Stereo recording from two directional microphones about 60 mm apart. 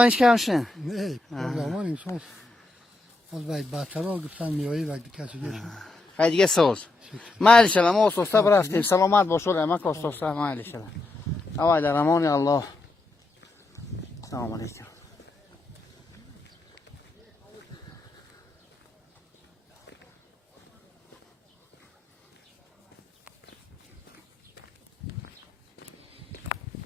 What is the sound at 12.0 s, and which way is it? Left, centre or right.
Speech, left.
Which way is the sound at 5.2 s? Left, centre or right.
Right.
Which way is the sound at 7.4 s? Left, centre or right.
Centre.